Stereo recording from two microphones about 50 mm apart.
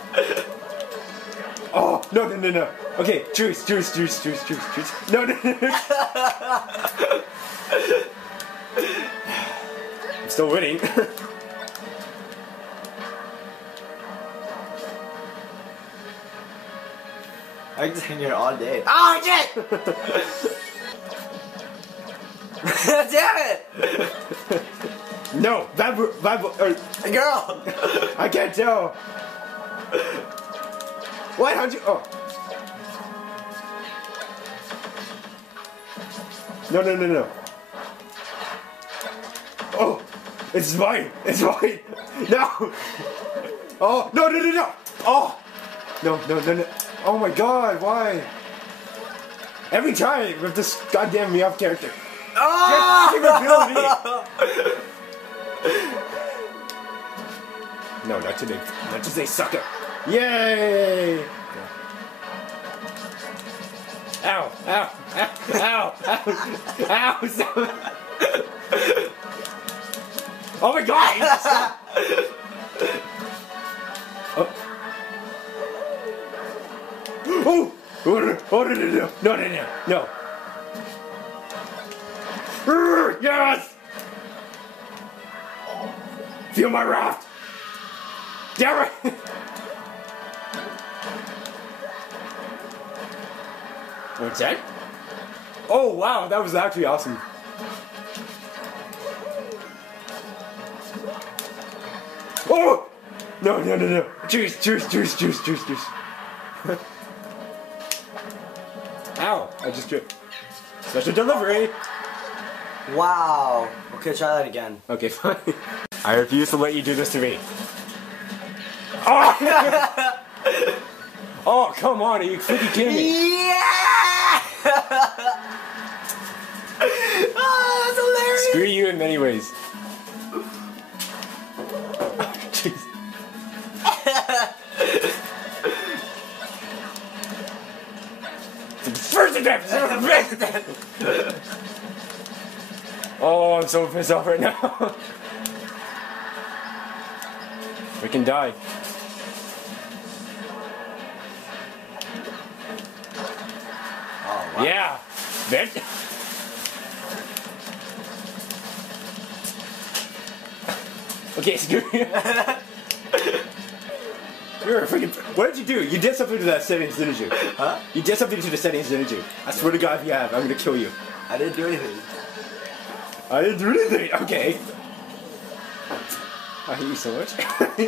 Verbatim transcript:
Oh, no, no, no, no. Okay, juice, juice, juice, juice, juice, juice. No, no, no, no. I'm still winning. I can hang here all day. Oh, shit! Damn it! No, bad boy, bad boy, uh, girl! I can't tell. What? How'd you? Oh. No, no, no, no. Oh, it's mine. It's mine. No. Oh, no, no, no, no. Oh. No, no, no, no. Oh my God, why? Every time with this goddamn Meowth character. Oh! No, not today. Not today, sucker. Yay! Ow! Ow! Ow! Ow! Ow! Ow! Stop. Oh my God! Oh! Oh! Oh no! No! No! No! No! No! Yes! Feel my wrath! Damn it! What's that? Oh wow, that was actually awesome. Oh! No, no, no, no. Juice, juice, juice, juice, juice, juice. Ow, I just tripped. Special delivery. Wow. Okay, try that again. Okay, fine. I refuse to let you do this to me. Oh! Oh, come on, are you freaking kidding me? Yeah! Oh, that's hilarious! Screw you in many ways. Jeez. First attempt! First attempt! Oh, I'm so pissed off right now. We can die. Oh, wow. Yeah, bitch. Okay, screw you. You're a freaking. What did you do? You did something to that settings, didn't you? Huh? You did something to the settings, didn't you? I swear to God, if you have, I'm gonna kill you. I didn't do anything. I didn't do anything. Okay. I hate you so much.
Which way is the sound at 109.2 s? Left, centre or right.
Left.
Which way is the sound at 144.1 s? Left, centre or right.
Left.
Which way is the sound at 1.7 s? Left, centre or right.
Left.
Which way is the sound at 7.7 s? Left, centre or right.
Right.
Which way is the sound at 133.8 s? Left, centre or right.
Right.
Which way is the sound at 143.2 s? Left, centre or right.
Left.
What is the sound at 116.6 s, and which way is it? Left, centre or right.
A man's voice, left.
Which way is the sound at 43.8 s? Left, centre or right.
Left.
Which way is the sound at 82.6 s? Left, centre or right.
Left.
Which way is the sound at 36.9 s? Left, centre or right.
Left.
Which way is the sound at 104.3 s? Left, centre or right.
Left.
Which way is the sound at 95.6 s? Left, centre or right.
Left.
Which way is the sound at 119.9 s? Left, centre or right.
Right.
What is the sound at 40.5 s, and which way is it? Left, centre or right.
Speech, left.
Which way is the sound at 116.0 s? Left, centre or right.
Left.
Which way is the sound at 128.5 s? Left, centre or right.
Left.